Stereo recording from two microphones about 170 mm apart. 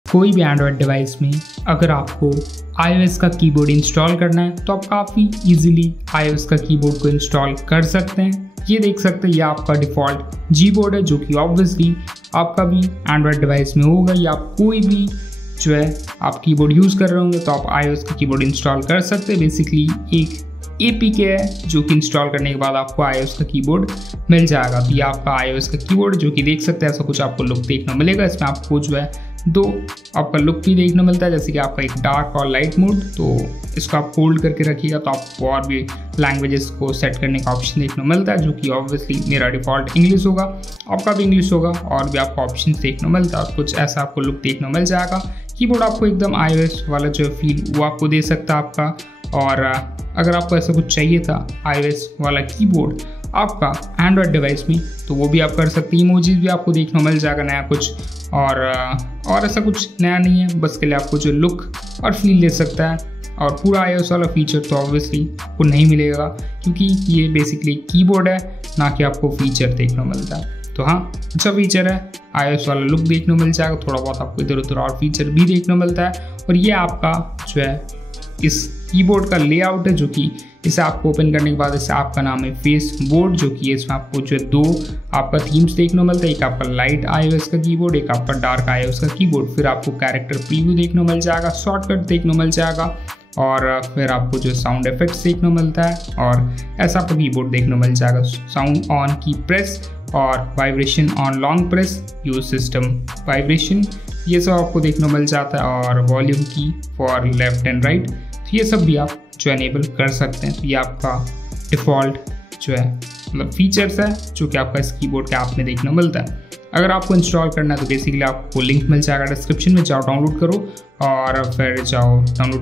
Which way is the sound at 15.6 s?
5° right (ahead or behind).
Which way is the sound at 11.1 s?
15° right (ahead or behind).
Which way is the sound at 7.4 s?
5° right (ahead or behind).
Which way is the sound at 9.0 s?
15° right (ahead or behind).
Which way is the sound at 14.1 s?
20° right (ahead or behind).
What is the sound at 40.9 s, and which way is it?
Speech, centre (ahead or behind).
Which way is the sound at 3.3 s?
15° right (ahead or behind).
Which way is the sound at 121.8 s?
10° right (ahead or behind).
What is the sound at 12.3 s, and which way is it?
Speech, centre (ahead or behind).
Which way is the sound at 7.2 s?
20° right (ahead or behind).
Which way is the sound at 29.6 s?
Centre (ahead or behind).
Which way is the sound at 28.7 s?
15° right (ahead or behind).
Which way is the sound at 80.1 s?
Centre (ahead or behind).